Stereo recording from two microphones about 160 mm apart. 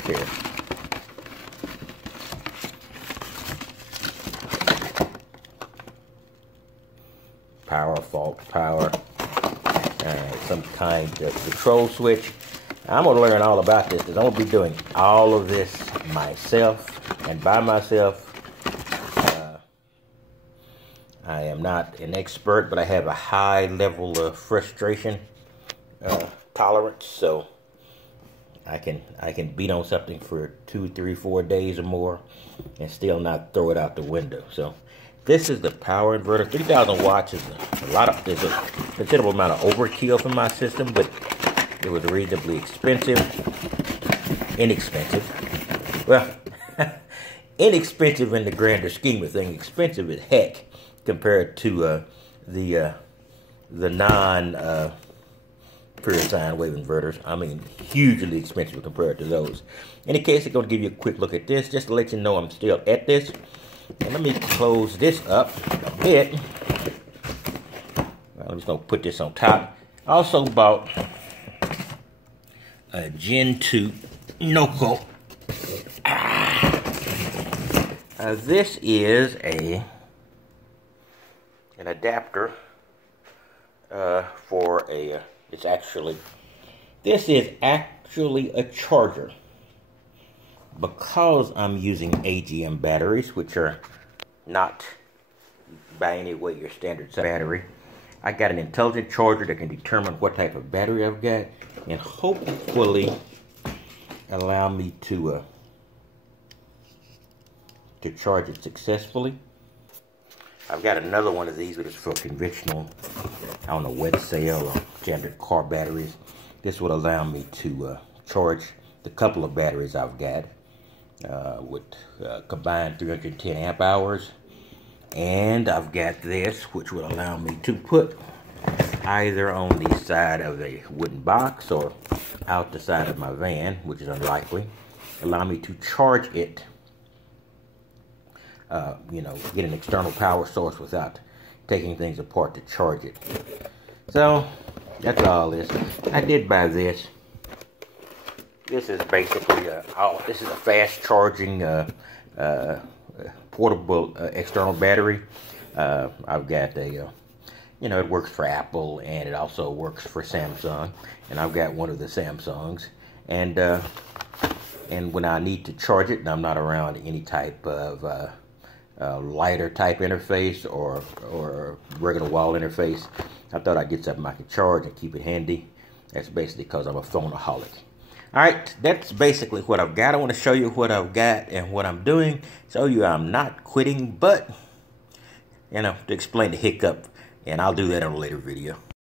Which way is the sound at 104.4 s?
40° right (ahead or behind).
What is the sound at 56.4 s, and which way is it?
Speech, 30° right (ahead or behind).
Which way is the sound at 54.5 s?
40° right (ahead or behind).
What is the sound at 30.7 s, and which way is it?
Speech, 55° right (ahead or behind).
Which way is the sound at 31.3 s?
45° right (ahead or behind).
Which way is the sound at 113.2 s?
20° right (ahead or behind).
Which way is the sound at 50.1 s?
30° right (ahead or behind).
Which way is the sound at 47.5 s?
25° right (ahead or behind).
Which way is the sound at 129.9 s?
10° right (ahead or behind).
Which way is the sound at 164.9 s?
25° right (ahead or behind).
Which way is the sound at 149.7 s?
15° right (ahead or behind).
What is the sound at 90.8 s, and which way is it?
Speech, 50° right (ahead or behind).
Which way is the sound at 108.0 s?
40° right (ahead or behind).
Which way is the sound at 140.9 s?
30° right (ahead or behind).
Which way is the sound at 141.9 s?
30° right (ahead or behind).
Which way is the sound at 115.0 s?
25° right (ahead or behind).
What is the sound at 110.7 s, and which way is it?
Speech, 25° right (ahead or behind).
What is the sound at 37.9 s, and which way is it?
Speech, 25° right (ahead or behind).